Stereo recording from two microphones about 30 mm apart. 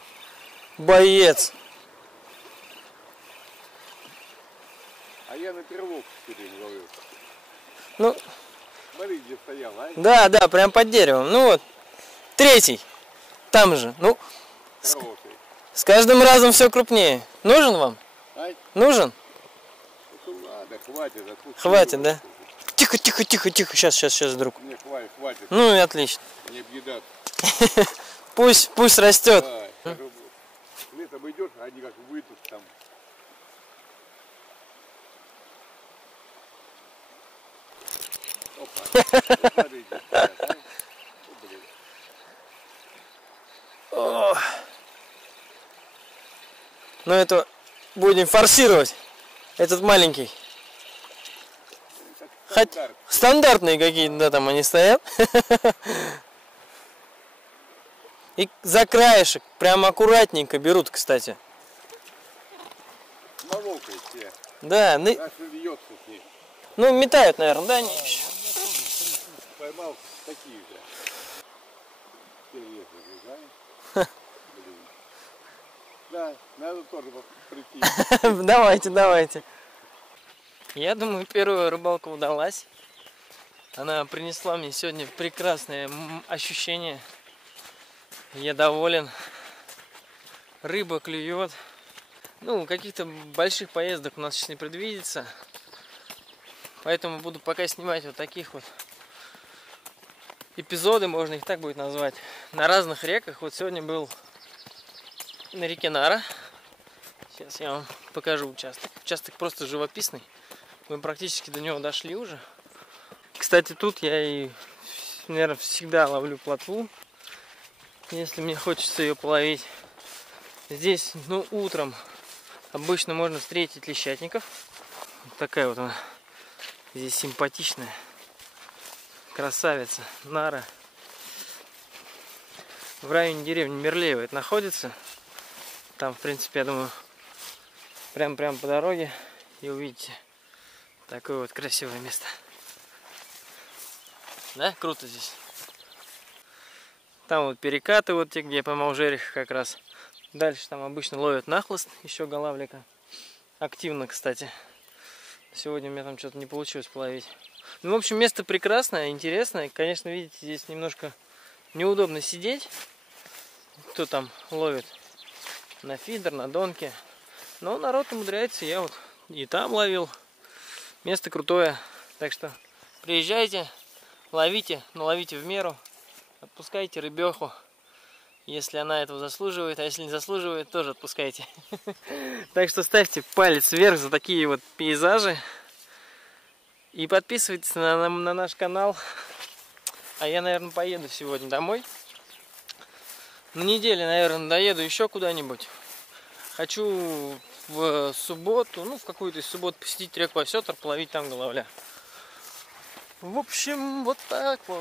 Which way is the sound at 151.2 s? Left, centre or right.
Centre.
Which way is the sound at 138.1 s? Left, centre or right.
Right.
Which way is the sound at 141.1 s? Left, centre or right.
Centre.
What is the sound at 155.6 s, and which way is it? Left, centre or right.
Speech, right.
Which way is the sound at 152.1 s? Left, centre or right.
Centre.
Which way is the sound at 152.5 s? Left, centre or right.
Right.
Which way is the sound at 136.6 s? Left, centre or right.
Centre.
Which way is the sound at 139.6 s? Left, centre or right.
Centre.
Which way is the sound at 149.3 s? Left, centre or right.
Centre.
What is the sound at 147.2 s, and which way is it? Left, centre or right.
Speech, centre.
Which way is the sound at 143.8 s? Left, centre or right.
Centre.